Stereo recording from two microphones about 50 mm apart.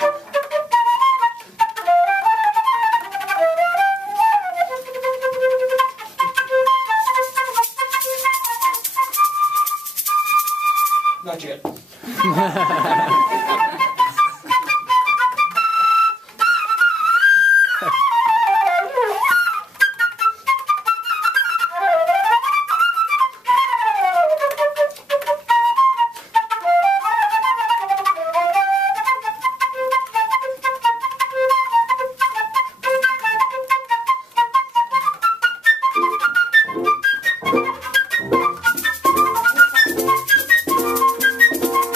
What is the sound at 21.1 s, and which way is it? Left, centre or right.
Flute, centre.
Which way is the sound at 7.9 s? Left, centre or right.
Centre.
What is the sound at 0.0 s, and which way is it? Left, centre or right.
Flute, centre.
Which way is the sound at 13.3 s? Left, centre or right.
Centre.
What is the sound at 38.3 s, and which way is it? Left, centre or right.
Music, centre.